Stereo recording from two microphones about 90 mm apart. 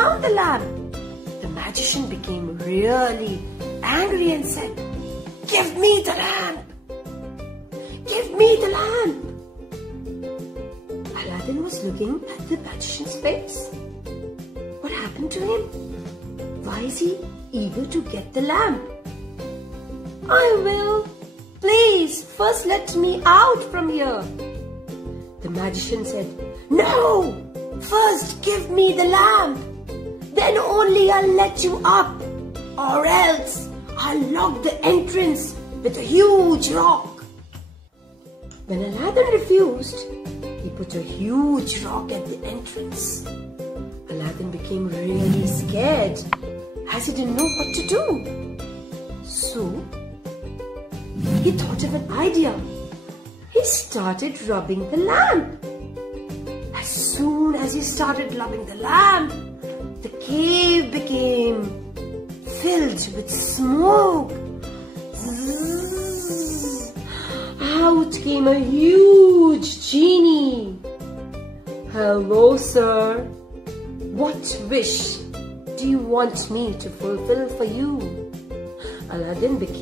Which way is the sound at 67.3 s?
40° right (ahead or behind).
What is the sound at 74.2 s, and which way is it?
Music, 30° right (ahead or behind).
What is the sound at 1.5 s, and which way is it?
Speech, 25° right (ahead or behind).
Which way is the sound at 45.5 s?
35° right (ahead or behind).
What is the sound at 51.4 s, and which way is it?
A woman's voice, 35° right (ahead or behind).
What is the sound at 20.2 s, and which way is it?
Speech, 35° right (ahead or behind).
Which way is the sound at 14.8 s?
30° right (ahead or behind).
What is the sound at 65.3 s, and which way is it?
Music, 30° right (ahead or behind).